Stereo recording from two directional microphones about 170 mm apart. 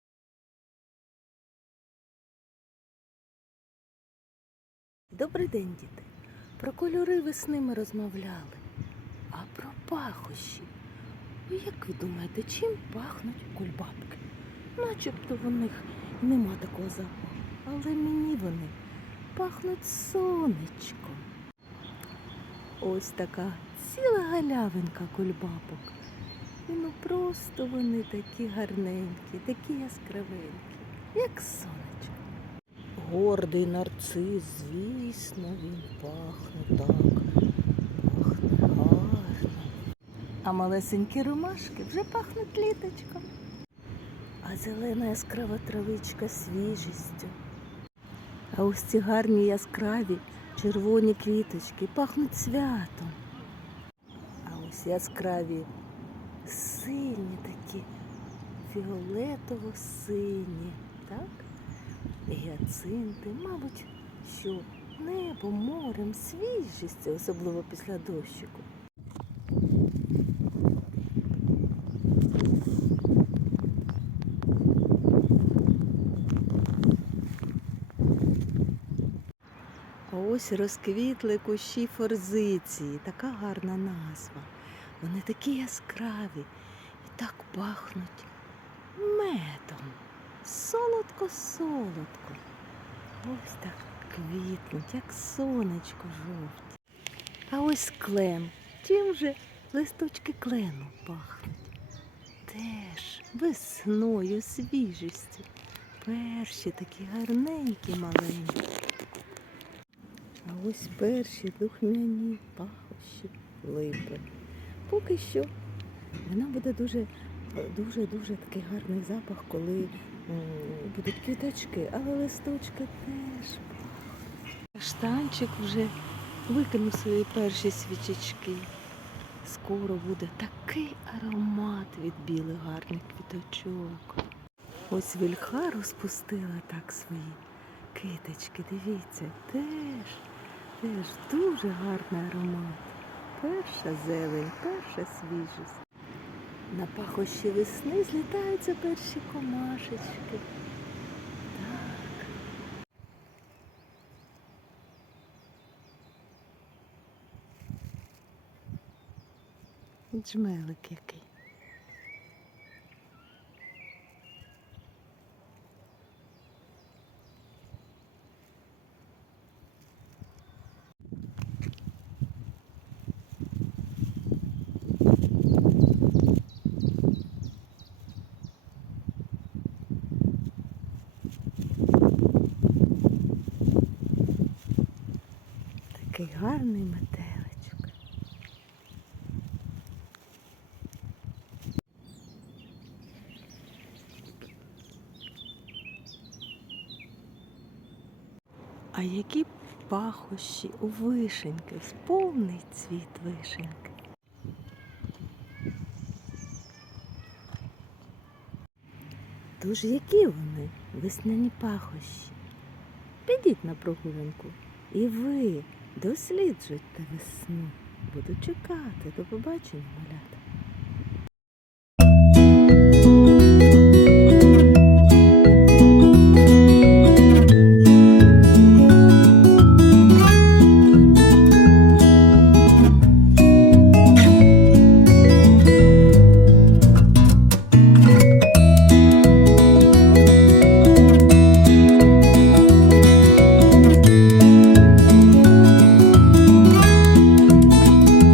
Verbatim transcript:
Добрий день, діти! Про кольори весни ми розмовляли, а про пахощі. Як ви думаєте, чим пахнуть кульбабки? Начебто в них нема такого запаху, але мені вони пахнуть сонечком. Ось така ціла галявинка кульбабок. І ну просто вони такі гарненькі, такі яскравенькі, як сонечко. Гордий нарцис, звісно, він пахне так, пахне гарно. А малесенькі ромашки вже пахнуть літочком. А зелена яскрава травичка свіжістю. А ось ці гарні яскраві червоні квіточки пахнуть святом. А ось яскраві сині такі, фіолетово-сині, так? Гіацинти, мабуть, що небо, морем, свіжістю, особливо після дощику. А ось розквітли кущі форзиції, така гарна назва. Вони такі яскраві і так пахнуть медом. Солодко-солодко. Ось так квітнуть, як сонечко жовті. А ось клен. Чим же листочки клену пахнуть? Теж весною, свіжістю. Перші такі гарненькі, маленькі. А ось перші духмяні пахощі липи. Поки що вона буде дуже Дуже-дуже такий гарний запах, коли будуть квіточки, але листочки теж пахнуть. Каштанчик вже викинув свої перші свічечки. Скоро буде такий аромат від білих гарних квіточок. Ось вільха розпустила так свої квіточки, дивіться, теж, теж дуже гарний аромат. Перша зелень, перша свіжість. На пахощі весни злітаються перші комашечки. Так. Джмелик який. Такий гарний метеличок. А які пахощі у вишеньки, повний цвіт вишеньки. Тож які вони, весняні пахощі? Підіть на прогулянку і ви досліджуйте весну. Буду чекати. До побачення, малята.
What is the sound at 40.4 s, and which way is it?
Speech, 15° left (ahead or behind).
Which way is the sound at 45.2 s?
15° left (ahead or behind).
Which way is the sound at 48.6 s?
15° left (ahead or behind).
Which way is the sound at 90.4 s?
Centre (ahead or behind).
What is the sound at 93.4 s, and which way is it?
Speech, 10° right (ahead or behind).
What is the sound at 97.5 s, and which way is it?
Speech, 5° right (ahead or behind).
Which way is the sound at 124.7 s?
Centre (ahead or behind).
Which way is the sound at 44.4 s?
15° left (ahead or behind).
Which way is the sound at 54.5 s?
15° left (ahead or behind).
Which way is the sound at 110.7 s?
10° left (ahead or behind).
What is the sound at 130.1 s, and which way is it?
Speech, centre (ahead or behind).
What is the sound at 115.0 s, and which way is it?
Speech, 10° left (ahead or behind).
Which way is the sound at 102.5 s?
5° right (ahead or behind).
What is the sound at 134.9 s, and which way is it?
Speech, 5° right (ahead or behind).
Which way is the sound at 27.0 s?
10° left (ahead or behind).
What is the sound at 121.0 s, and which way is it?
Speech, 10° left (ahead or behind).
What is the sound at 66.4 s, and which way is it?
Speech, 15° left (ahead or behind).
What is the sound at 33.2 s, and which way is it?
Speech, 25° left (ahead or behind).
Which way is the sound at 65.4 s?
Centre (ahead or behind).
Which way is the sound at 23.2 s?
10° left (ahead or behind).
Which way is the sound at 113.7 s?
10° left (ahead or behind).